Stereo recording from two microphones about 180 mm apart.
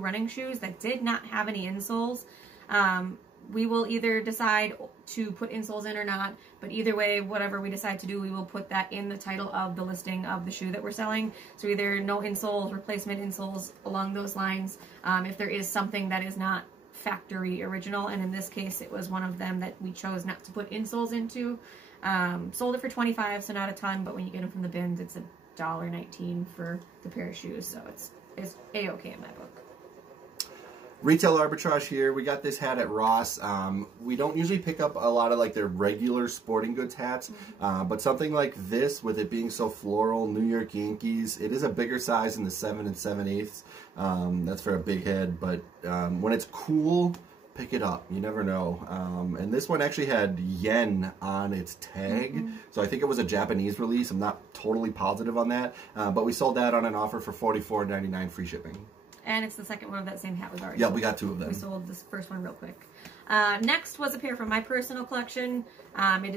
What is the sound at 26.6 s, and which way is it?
Speech, 5° left (ahead or behind).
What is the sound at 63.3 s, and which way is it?
A woman's voice, 10° left (ahead or behind).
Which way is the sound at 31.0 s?
20° right (ahead or behind).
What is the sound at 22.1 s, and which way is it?
Speech, 10° left (ahead or behind).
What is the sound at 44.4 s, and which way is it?
Speech, 20° right (ahead or behind).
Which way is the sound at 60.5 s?
15° right (ahead or behind).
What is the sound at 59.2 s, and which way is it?
A woman's voice, 10° left (ahead or behind).